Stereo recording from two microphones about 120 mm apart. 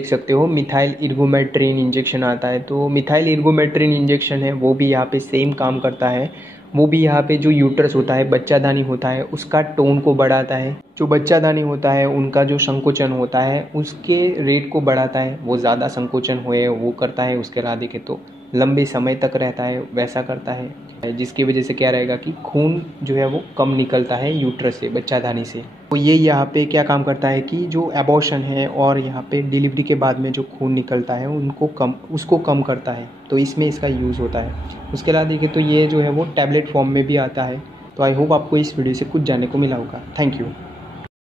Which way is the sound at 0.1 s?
25° right (ahead or behind).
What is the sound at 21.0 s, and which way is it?
Speech, 30° right (ahead or behind).